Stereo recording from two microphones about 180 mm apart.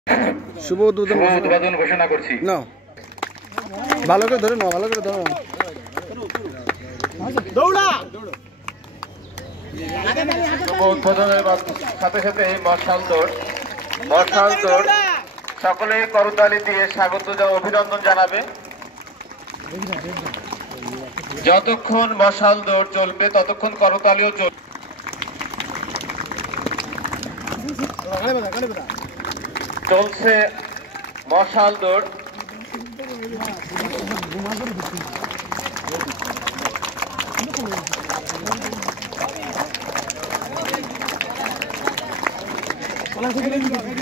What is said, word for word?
শুভ উদ্বোধন উদ্বোধন ঘোষণা করছি। না ভালো করে ধরে না, ভালো করে ধরো। দৌড়া শুভ উদ্বোধনের সাথে সাথে মশাল দৌড় মশাল দৌড় সকলে করতালি দিয়ে স্বাগত অভিনন্দন জানাবে। যতক্ষণ মশাল দৌড় চলবে ততক্ষণ করতালিও চলবে। চলছে মশাল দৌড়।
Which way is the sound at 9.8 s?
55° left (ahead or behind).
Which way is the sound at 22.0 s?
35° left (ahead or behind).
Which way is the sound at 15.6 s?
5° left (ahead or behind).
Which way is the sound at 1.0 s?
55° left (ahead or behind).